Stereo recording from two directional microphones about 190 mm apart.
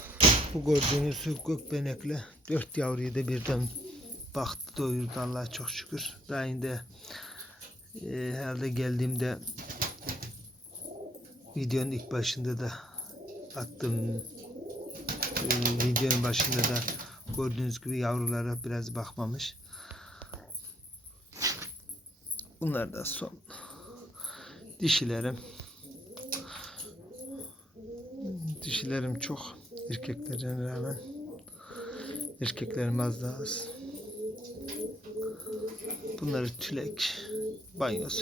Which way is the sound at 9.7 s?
50° right (ahead or behind).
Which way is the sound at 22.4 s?
10° left (ahead or behind).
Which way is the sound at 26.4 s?
5° left (ahead or behind).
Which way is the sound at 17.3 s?
Centre (ahead or behind).